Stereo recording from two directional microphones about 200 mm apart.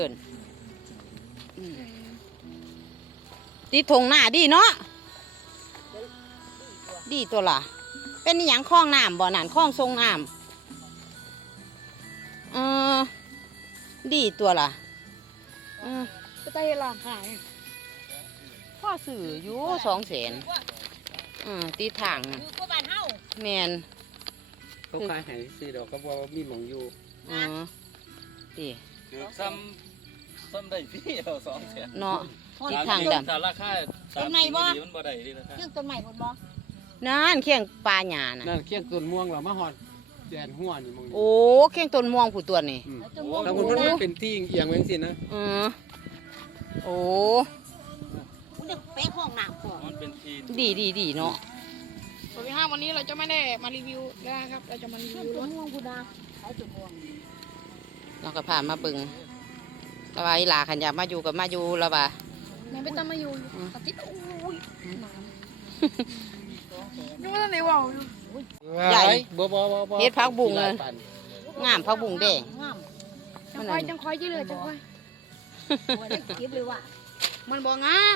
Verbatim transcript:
ดีทงหน้าดีเนาะดีตัวล่ะเป็นนี่ยังคล้องน้ำบ่อนั่นคล้องทรงน้ำเออดีตัวล่ะเออไปไต่หลังขายพ่อสื่ออยู่สองแสนอืมตีถังแมนเขาขายให้สี่ดอกก็บอกมีหมองอยู่อ๋อตีซ้ำซ้ำได้พี่เราสองแสนเนาะตีถังดำราคาต้นไม้บ่มันบ่ได้ดิราคาเคี่ยงต้นไม้หมดบ่นั่นเคี่ยงปลาหยาน่ะนั่นเคี่ยงต้นม่วงเรามาหอดแดนหัวนี่มึงโอ้เคี่ยงต้นม่วงผู้ตัวนี่แล้วมันมันเป็นที่เอียงเองสินะอือโอ้มันเด็กแป้งห้องน้ำก่อนมันเป็นทีดีดีดีเนาะสวัสดีครับวันนี้เราจะไม่ได้มารีวิวนะครับเราจะมารีวิวรถม่วงกูดาขายต้นม่วงเราก็ผ่านมาบึงระบายลาขันยามาอยู่กับมาอยู่ระบายแม่ไม่ต้องมาอยู่ตัดทิศอุ้ยนี่ว่าไหนวะใหญ่เฮ็ดพักบุ้งเลยงามพักบุ้งแดงจังคอยจังคอยเยอะเลยจังคอยเก็บเลยว่ะมันบ่งาม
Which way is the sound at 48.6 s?
50° left (ahead or behind).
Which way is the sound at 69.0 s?
30° right (ahead or behind).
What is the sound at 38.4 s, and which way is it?
Speech, 60° left (ahead or behind).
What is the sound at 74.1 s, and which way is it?
Speech, 15° left (ahead or behind).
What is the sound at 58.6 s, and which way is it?
A man's voice, 15° right (ahead or behind).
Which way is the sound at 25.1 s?
55° left (ahead or behind).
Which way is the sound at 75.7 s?
5° left (ahead or behind).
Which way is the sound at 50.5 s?
10° right (ahead or behind).